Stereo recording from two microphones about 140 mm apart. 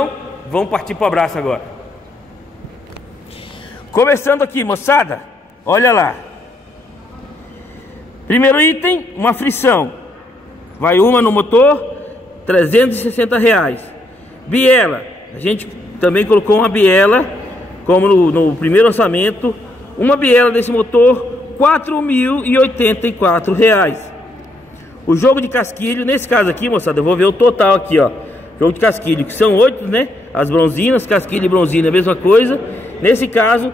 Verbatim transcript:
vamos partir para o abraço agora. Começando aqui, moçada, olha lá. Primeiro item, uma frição. Vai uma no motor, trezentos e sessenta reais. Biela, a gente também colocou uma biela, como no, no primeiro orçamento. Uma biela desse motor, quatro mil e oitenta e quatro reais. O jogo de casquilho, nesse caso aqui, moçada, eu vou ver o total aqui, ó. Jogo de casquilho, que são oito, né? As bronzinas, casquilho e bronzina, a mesma coisa. Nesse caso,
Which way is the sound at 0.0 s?
5° left (ahead or behind).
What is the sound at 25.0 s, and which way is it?
A man's voice, 15° left (ahead or behind).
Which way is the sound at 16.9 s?
10° left (ahead or behind).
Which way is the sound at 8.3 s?
15° left (ahead or behind).